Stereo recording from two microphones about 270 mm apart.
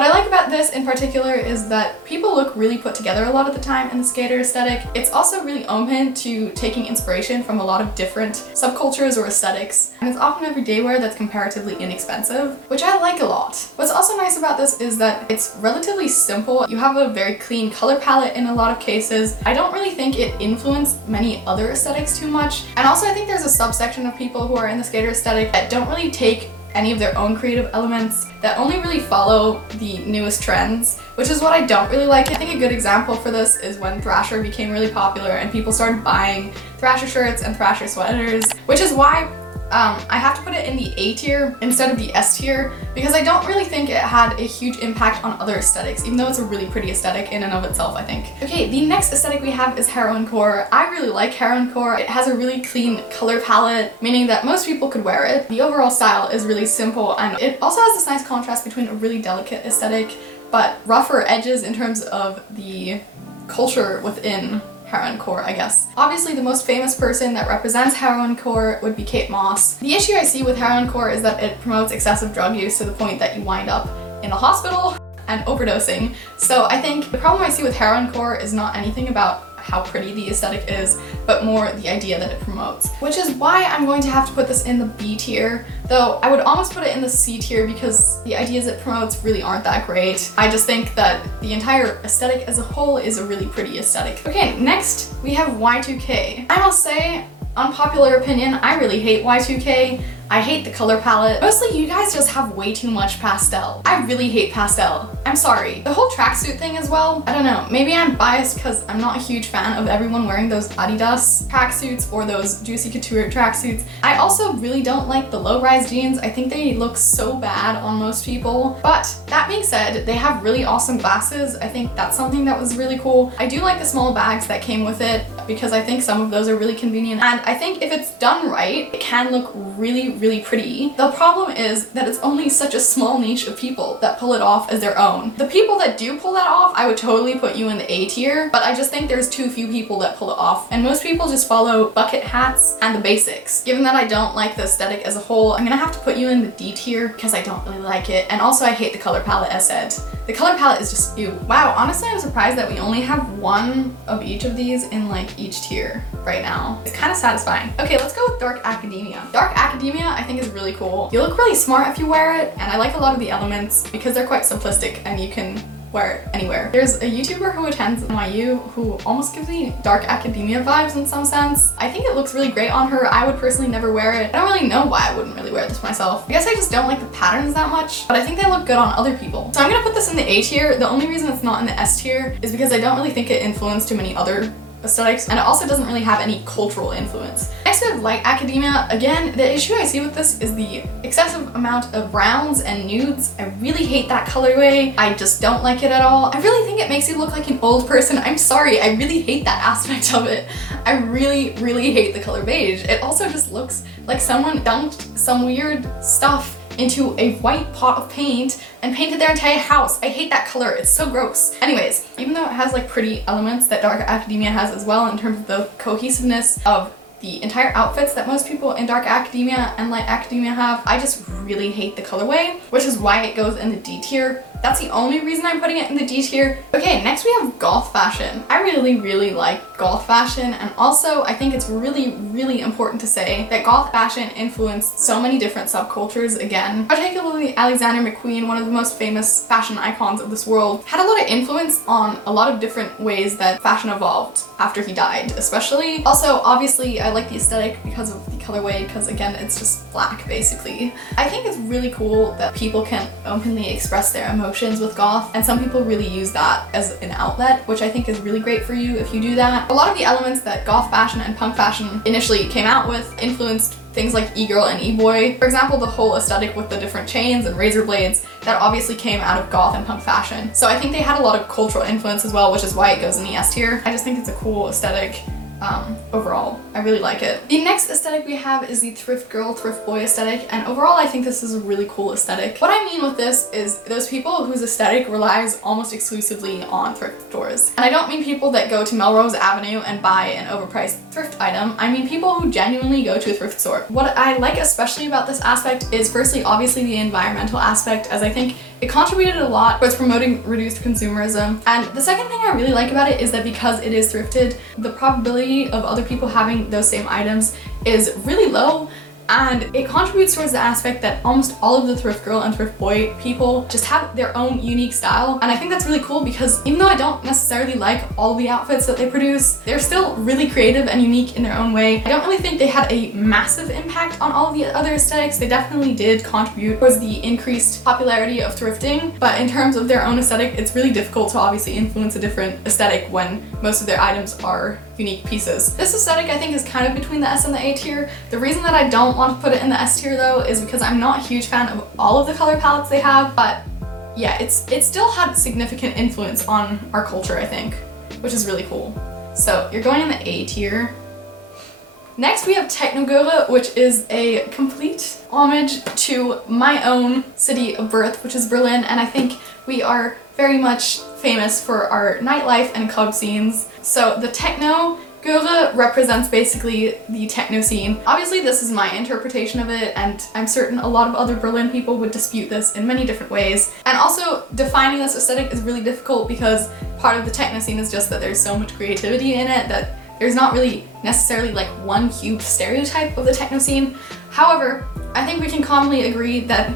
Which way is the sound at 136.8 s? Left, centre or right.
Centre.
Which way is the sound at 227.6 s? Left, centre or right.
Centre.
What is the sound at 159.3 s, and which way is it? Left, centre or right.
A woman's voice, centre.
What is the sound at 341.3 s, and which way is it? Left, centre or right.
A woman's voice, centre.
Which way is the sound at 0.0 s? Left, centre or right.
Centre.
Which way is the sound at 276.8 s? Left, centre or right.
Centre.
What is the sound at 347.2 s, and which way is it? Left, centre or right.
Speech, centre.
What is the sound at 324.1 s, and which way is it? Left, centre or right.
A woman's voice, centre.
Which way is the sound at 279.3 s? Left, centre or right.
Centre.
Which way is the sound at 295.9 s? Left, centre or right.
Centre.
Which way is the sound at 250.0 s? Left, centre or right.
Centre.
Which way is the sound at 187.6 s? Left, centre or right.
Centre.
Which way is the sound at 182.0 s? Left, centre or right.
Centre.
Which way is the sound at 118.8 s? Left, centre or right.
Centre.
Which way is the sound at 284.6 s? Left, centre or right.
Centre.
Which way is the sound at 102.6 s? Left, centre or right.
Centre.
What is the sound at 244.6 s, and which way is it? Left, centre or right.
A woman's voice, centre.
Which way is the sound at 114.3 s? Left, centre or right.
Centre.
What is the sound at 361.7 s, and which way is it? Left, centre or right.
A woman's voice, centre.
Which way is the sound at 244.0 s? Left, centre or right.
Left.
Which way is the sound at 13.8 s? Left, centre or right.
Centre.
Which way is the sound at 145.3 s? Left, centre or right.
Centre.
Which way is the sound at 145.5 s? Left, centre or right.
Centre.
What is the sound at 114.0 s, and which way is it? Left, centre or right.
Music, centre.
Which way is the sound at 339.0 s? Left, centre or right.
Centre.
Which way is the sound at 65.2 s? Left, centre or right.
Centre.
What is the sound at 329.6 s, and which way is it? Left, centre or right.
A woman's voice, centre.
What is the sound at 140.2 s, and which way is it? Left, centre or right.
Speech, centre.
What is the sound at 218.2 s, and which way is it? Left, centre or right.
A woman's voice, centre.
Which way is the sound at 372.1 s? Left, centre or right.
Centre.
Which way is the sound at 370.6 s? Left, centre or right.
Centre.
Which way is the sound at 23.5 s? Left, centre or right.
Centre.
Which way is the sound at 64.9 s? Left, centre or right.
Centre.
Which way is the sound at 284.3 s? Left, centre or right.
Left.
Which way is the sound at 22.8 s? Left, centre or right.
Centre.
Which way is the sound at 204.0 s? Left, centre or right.
Centre.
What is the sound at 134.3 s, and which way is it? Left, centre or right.
A woman's voice, centre.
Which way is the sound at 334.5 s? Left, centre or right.
Centre.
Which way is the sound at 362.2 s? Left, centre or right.
Centre.